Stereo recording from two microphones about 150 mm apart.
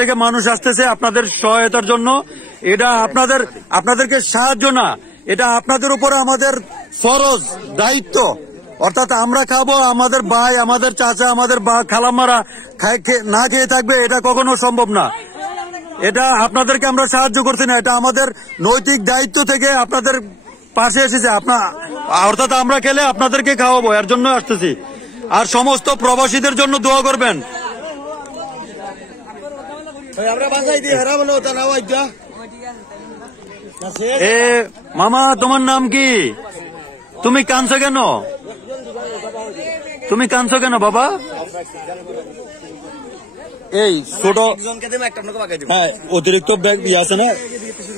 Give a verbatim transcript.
থেকে মানুষ আসতেছে আপনাদের সহায়তার জন্য। এটা আপনাদের আপনাদেরকে সাহায্য না, এটা আপনাদের উপরে আমাদের ফরজ দায়িত্ব। অর্থাৎ আমরা খাবো, আমাদের ভাই, আমাদের চাচা, আমাদের খালাম্মারা না খেয়ে থাকবে, এটা কখনো সম্ভব না। এটা আপনাদেরকে আমরা সাহায্য করছি না, এটা আমাদের নৈতিক দায়িত্ব থেকে আপনাদের পাশে এসেছে। আপনার অর্থাৎ আমরা খেলে আপনাদেরকে খাওয়াবো, এর জন্য আসতেছি। আর সমস্ত প্রবাসীদের জন্য দোয়া করবেন। এ মামা, তোমার নাম কি? তুমি কাঁদছো কেন? তুমি কাঁদছো কেন বাবা? এই ছোট অতিরিক্ত ব্যাগ দিয়ে আছে না।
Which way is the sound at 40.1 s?
10° right (ahead or behind).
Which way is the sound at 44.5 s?
55° right (ahead or behind).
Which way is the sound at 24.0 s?
5° left (ahead or behind).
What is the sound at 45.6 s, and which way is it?
Speech, 40° right (ahead or behind).